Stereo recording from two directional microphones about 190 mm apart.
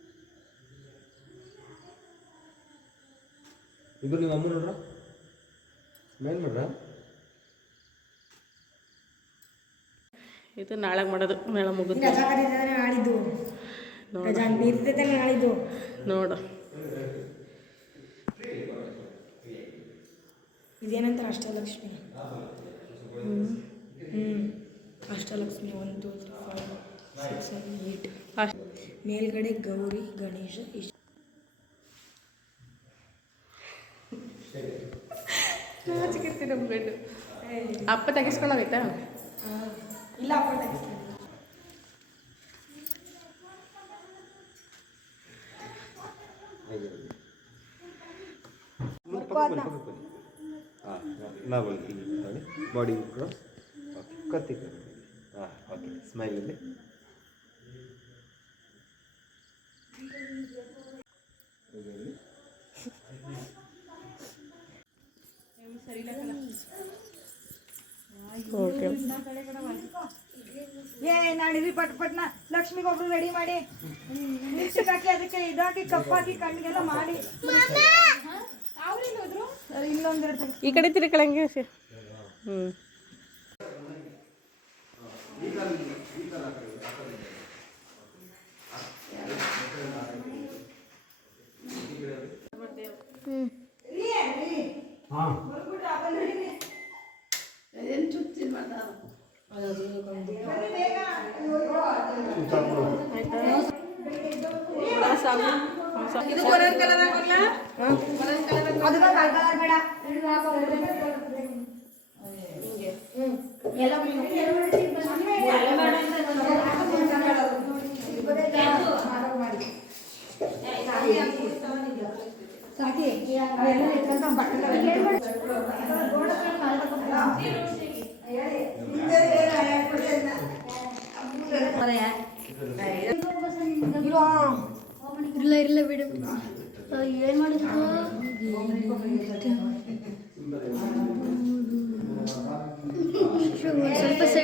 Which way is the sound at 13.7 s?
Centre (ahead or behind).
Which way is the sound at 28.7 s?
50° left (ahead or behind).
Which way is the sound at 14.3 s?
65° left (ahead or behind).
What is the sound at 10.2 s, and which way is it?
Speech, 5° right (ahead or behind).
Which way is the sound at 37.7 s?
5° right (ahead or behind).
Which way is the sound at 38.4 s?
20° left (ahead or behind).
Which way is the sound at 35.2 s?
5° right (ahead or behind).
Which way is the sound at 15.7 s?
Centre (ahead or behind).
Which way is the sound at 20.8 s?
35° left (ahead or behind).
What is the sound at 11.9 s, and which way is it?
A woman's voice, 55° left (ahead or behind).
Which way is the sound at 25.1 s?
30° left (ahead or behind).